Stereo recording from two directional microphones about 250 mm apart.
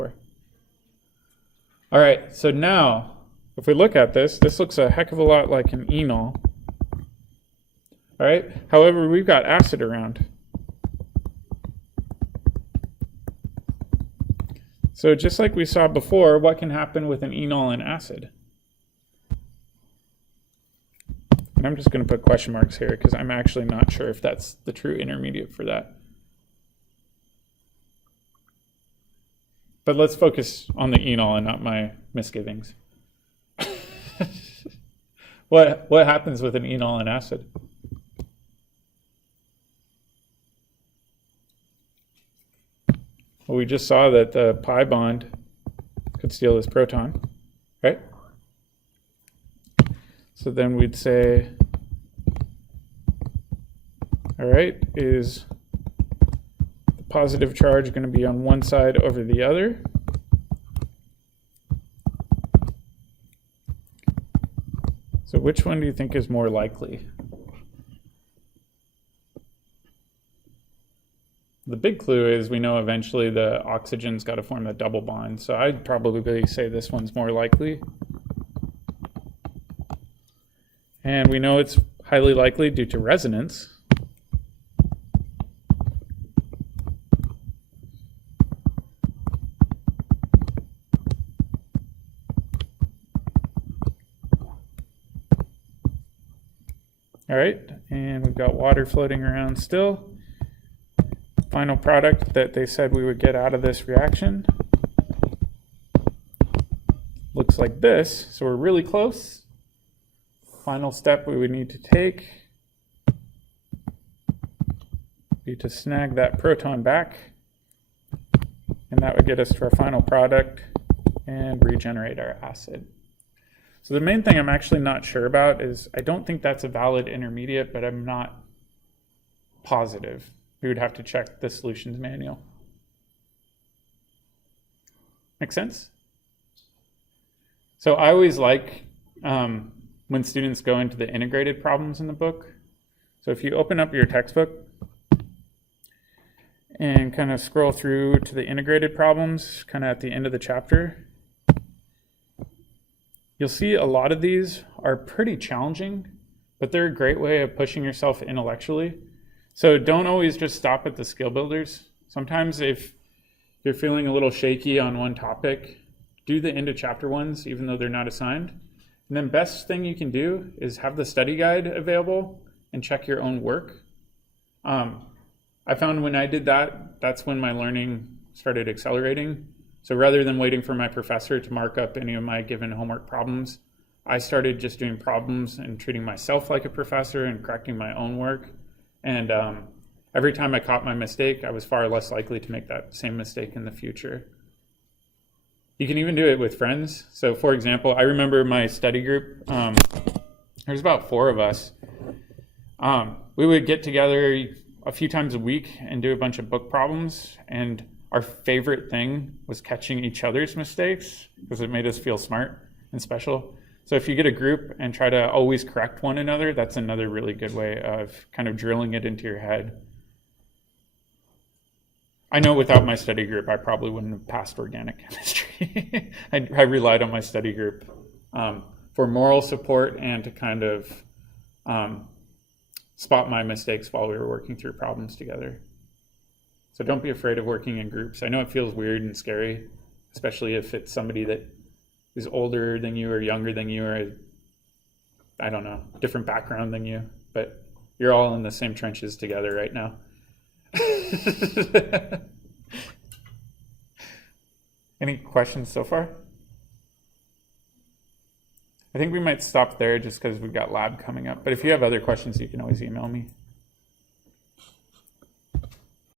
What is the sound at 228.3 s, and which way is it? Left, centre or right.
Speech, left.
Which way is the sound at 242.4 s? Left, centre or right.
Left.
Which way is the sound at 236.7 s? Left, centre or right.
Left.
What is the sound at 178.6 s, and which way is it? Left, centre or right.
Speech, centre.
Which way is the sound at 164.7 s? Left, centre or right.
Left.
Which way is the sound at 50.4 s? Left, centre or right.
Centre.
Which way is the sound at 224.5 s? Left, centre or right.
Centre.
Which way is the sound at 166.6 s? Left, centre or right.
Left.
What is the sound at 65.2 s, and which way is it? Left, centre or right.
Speech, centre.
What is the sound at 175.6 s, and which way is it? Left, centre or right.
A man's voice, left.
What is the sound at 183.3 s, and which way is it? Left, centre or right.
Speech, centre.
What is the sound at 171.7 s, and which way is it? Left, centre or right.
Speech, left.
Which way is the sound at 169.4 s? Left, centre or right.
Left.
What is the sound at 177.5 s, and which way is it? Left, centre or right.
Speech, left.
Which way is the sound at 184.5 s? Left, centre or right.
Left.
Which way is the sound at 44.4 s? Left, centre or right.
Centre.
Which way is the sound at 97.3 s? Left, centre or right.
Centre.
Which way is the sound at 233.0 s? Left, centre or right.
Left.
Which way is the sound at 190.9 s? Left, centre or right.
Centre.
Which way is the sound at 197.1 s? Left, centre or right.
Centre.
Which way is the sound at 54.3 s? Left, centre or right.
Centre.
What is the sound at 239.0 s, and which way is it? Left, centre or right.
Speech, centre.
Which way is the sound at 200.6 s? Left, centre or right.
Centre.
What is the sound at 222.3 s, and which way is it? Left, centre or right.
A man's voice, centre.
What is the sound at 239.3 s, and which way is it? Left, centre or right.
Speech, left.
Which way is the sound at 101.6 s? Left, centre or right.
Centre.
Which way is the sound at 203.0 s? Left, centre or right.
Centre.